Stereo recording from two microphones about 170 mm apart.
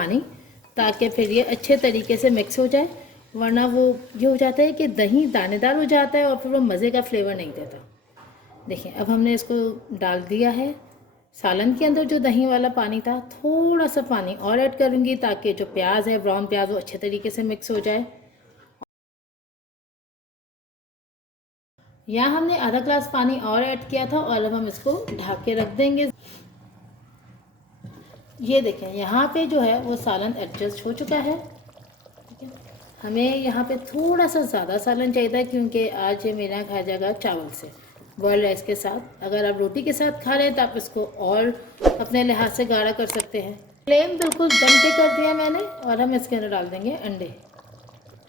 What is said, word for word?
पानी, ताकि फिर ये अच्छे तरीके से मिक्स हो जाए, वरना वो ये हो जाता है कि दही दानेदार हो जाता है और फिर वो मज़े का फ्लेवर नहीं देता। देखिए अब हमने इसको डाल दिया है सालन के अंदर। जो दही वाला पानी था, थोड़ा सा पानी और ऐड करूँगी ताकि जो प्याज है, ब्राउन प्याज, वो अच्छे तरीके से मिक्स हो जाए। यहाँ हमने आधा ग्लास पानी और ऐड किया था और अब हम इसको ढक के रख देंगे। ये देखें यहाँ पे जो है वो सालन एडजस्ट हो चुका है। ठीक है, हमें यहाँ पे थोड़ा सा ज़्यादा सालन चाहिए था क्योंकि आज ये मेरा खाया जाएगा चावल से, बॉयल राइस के साथ। अगर आप रोटी के साथ खा रहे हैं तो आप इसको और अपने लिहाज से गाढ़ा कर सकते हैं। फ्लेम बिल्कुल दम पे कर दिया मैंने और हम इसके अंदर डाल देंगे अंडे।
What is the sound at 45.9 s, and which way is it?
Speech, 50° left (ahead or behind).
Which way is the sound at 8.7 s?
50° left (ahead or behind).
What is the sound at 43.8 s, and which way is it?
Speech, centre (ahead or behind).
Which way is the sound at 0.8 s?
50° left (ahead or behind).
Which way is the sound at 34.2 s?
60° left (ahead or behind).